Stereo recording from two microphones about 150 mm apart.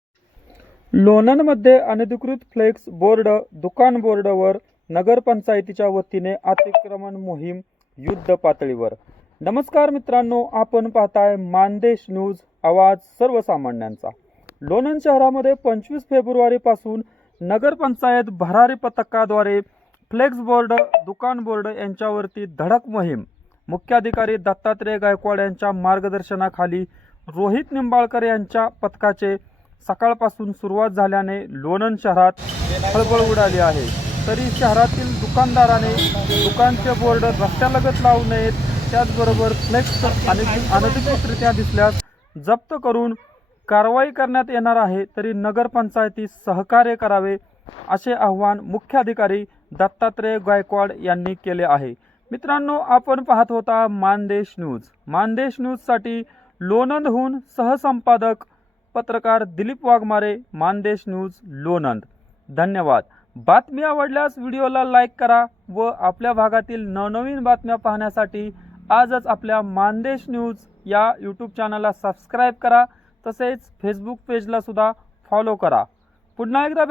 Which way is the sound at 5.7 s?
10° left (ahead or behind).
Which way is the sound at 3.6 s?
10° left (ahead or behind).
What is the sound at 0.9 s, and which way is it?
Speech, 15° left (ahead or behind).